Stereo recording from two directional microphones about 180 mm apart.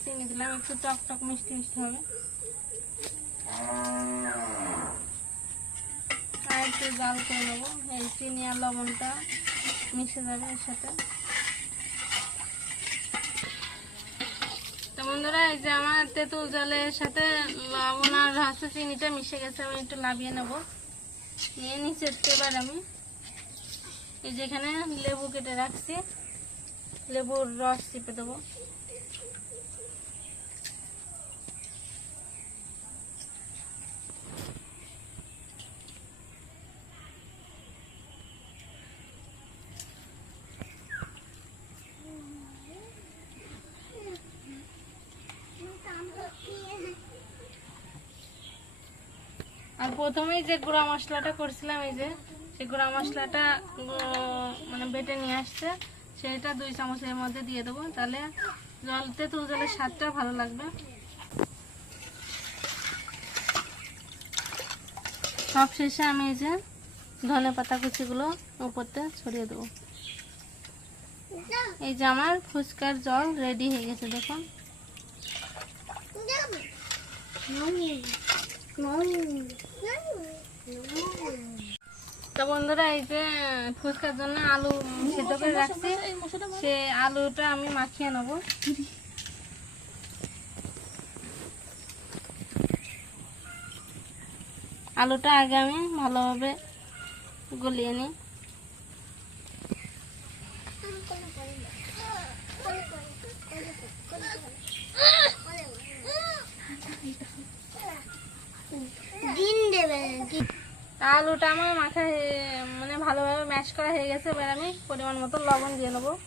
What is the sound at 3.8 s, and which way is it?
Livestock, 55° left (ahead or behind).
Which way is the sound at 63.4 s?
20° left (ahead or behind).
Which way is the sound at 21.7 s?
10° left (ahead or behind).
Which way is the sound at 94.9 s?
10° left (ahead or behind).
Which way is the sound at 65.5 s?
Centre (ahead or behind).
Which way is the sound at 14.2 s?
5° left (ahead or behind).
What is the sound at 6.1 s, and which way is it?
Speech, 10° left (ahead or behind).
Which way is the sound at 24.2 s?
5° left (ahead or behind).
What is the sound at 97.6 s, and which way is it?
Speech, 5° left (ahead or behind).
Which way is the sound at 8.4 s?
10° left (ahead or behind).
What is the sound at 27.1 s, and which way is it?
Speech, 10° left (ahead or behind).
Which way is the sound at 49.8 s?
20° left (ahead or behind).